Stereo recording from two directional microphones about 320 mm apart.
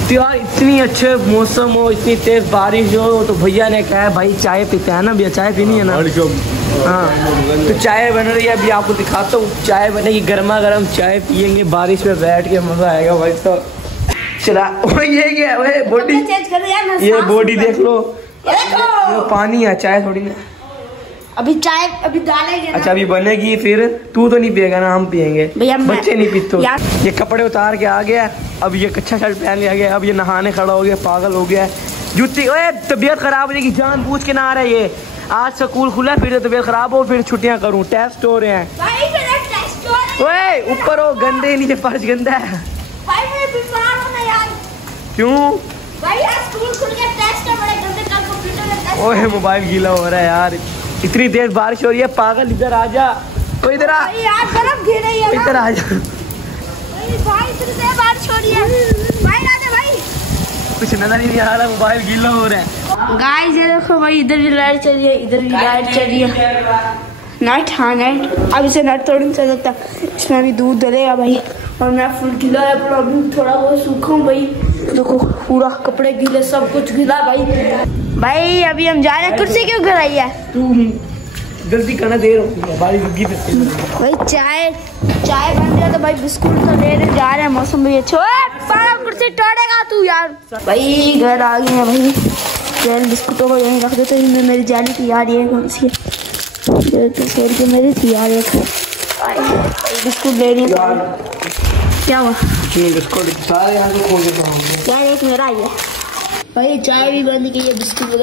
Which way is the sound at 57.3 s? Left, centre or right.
Centre.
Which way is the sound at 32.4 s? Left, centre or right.
Centre.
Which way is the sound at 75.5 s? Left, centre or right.
Centre.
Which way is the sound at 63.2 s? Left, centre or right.
Centre.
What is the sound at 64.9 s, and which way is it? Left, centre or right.
A woman's voice, centre.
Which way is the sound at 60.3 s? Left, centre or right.
Centre.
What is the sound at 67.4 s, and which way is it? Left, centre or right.
A woman's voice, centre.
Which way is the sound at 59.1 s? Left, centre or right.
Right.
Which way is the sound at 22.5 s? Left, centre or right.
Centre.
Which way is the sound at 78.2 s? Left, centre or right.
Centre.